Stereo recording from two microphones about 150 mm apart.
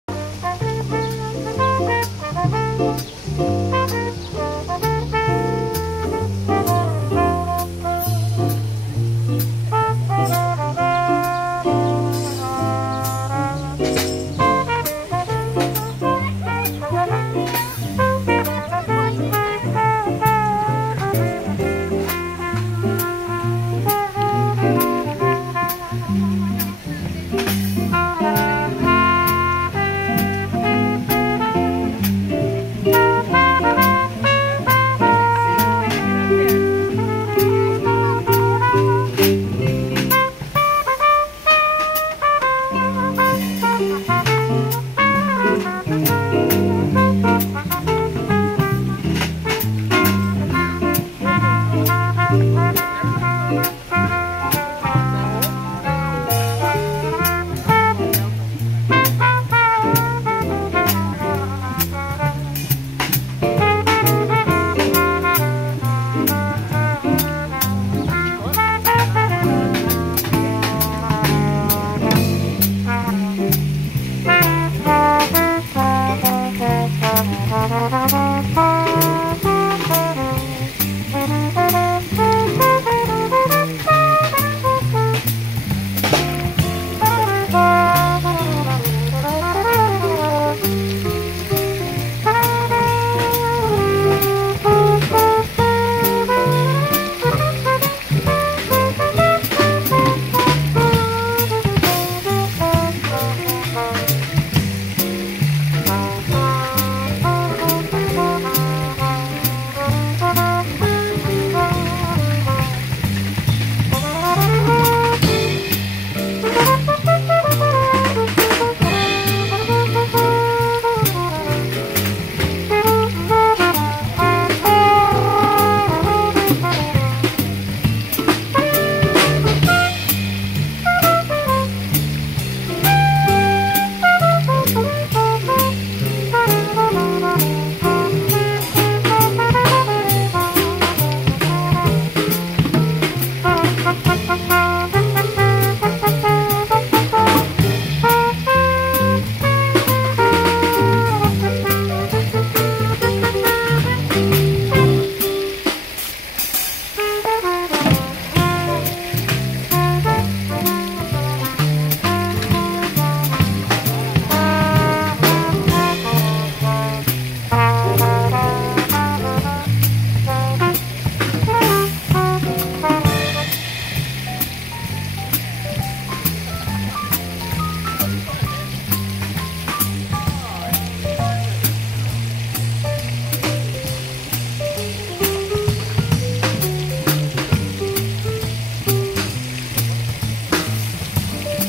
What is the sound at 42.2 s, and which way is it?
Music, 20° right (ahead or behind).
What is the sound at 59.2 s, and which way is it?
Music, 20° right (ahead or behind).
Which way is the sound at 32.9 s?
15° right (ahead or behind).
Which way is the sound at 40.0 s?
15° right (ahead or behind).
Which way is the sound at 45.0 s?
20° right (ahead or behind).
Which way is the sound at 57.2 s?
15° right (ahead or behind).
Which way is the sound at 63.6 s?
15° right (ahead or behind).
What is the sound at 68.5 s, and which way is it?
Music, 10° right (ahead or behind).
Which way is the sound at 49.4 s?
15° right (ahead or behind).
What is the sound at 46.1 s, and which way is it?
Music, 5° left (ahead or behind).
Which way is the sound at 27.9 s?
20° right (ahead or behind).